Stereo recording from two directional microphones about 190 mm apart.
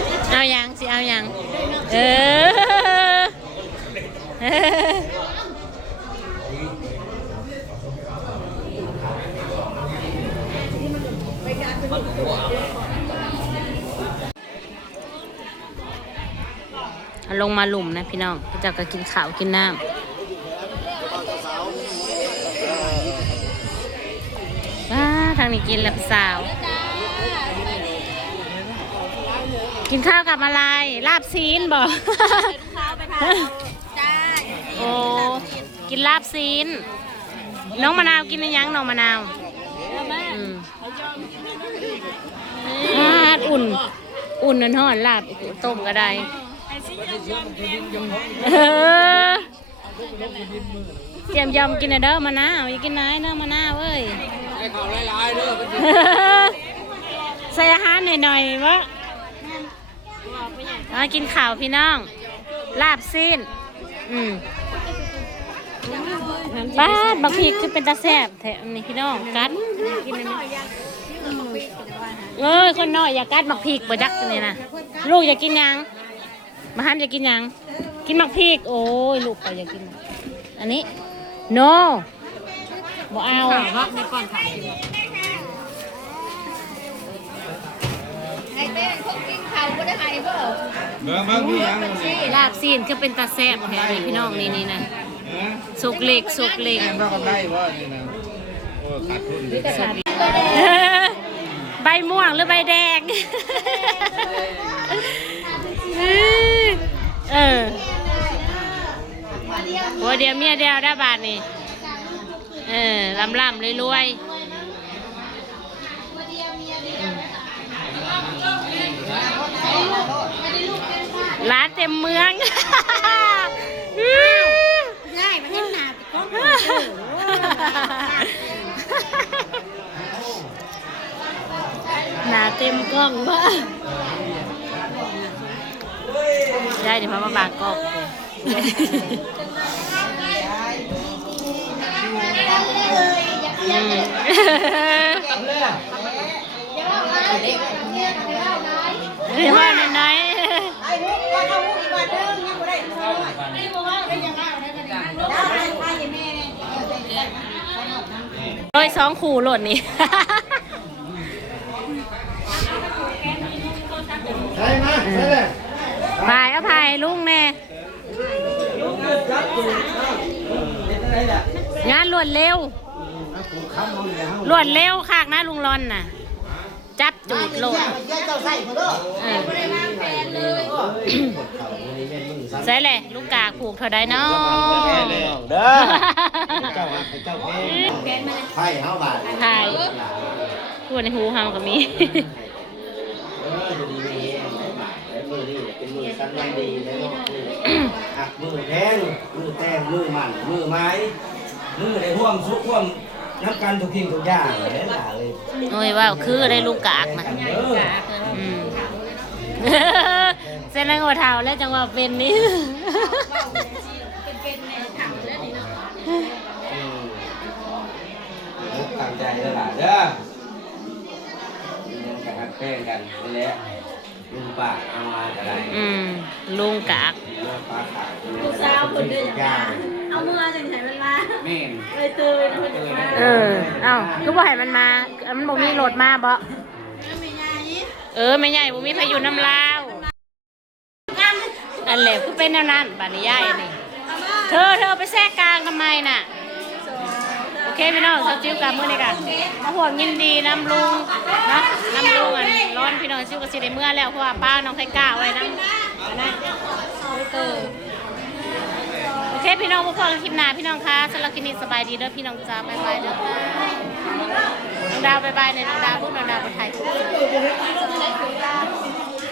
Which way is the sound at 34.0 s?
40° right (ahead or behind).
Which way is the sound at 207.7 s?
55° left (ahead or behind).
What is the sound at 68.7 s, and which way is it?
A woman's voice, 5° left (ahead or behind).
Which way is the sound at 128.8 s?
15° left (ahead or behind).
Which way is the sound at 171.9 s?
20° left (ahead or behind).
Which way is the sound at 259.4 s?
Centre (ahead or behind).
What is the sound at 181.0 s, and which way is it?
A man's voice, 30° left (ahead or behind).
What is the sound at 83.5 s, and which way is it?
A woman's voice, 15° left (ahead or behind).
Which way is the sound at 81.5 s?
20° left (ahead or behind).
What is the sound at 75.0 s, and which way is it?
A woman's voice, 25° left (ahead or behind).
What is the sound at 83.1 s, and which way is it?
Speech, 30° left (ahead or behind).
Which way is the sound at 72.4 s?
25° left (ahead or behind).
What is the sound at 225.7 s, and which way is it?
A woman's voice, 25° left (ahead or behind).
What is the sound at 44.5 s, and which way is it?
A man's voice, 55° left (ahead or behind).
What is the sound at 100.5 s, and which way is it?
Goat, centre (ahead or behind).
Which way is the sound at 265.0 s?
10° right (ahead or behind).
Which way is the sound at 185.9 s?
10° left (ahead or behind).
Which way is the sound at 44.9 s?
50° left (ahead or behind).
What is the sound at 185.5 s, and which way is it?
A woman's voice, 20° left (ahead or behind).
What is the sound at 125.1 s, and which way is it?
Chatter, 60° left (ahead or behind).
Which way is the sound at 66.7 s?
10° left (ahead or behind).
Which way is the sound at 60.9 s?
5° left (ahead or behind).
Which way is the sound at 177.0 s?
10° left (ahead or behind).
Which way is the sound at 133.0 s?
30° left (ahead or behind).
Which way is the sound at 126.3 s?
10° left (ahead or behind).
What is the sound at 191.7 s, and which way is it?
A woman's voice, 35° left (ahead or behind).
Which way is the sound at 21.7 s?
50° left (ahead or behind).